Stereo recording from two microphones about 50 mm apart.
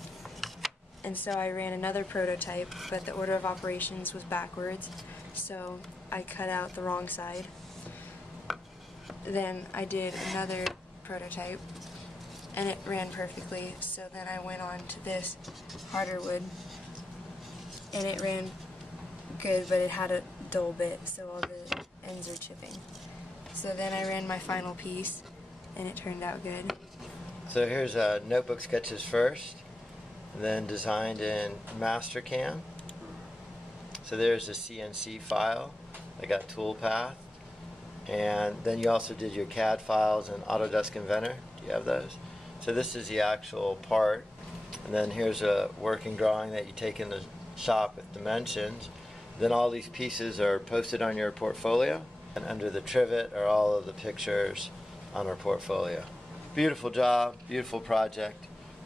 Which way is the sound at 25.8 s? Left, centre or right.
Left.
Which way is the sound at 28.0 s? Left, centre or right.
Centre.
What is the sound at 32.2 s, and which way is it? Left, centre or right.
Speech, centre.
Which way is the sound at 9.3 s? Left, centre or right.
Left.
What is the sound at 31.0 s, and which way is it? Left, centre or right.
Speech, centre.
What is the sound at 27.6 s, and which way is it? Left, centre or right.
Speech, centre.